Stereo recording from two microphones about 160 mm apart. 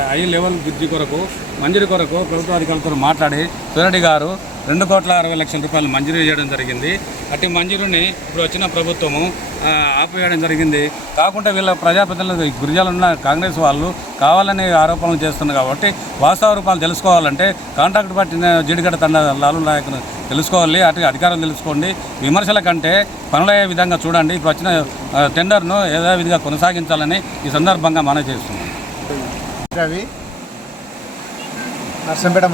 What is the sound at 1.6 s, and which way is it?
Speech, 90° right.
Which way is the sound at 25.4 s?
35° left (ahead or behind).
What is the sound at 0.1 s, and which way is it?
Speech, 70° right (ahead or behind).